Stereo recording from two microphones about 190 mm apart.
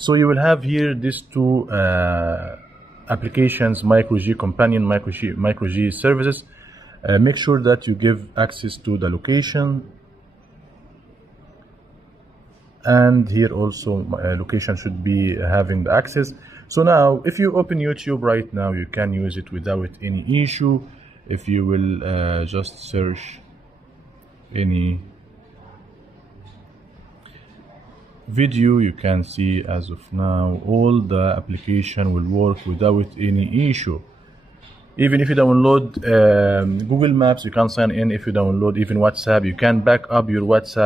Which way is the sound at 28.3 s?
35° right (ahead or behind).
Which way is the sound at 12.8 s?
20° right (ahead or behind).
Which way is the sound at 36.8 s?
25° right (ahead or behind).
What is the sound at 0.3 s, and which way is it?
Speech, 5° right (ahead or behind).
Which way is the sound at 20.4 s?
35° right (ahead or behind).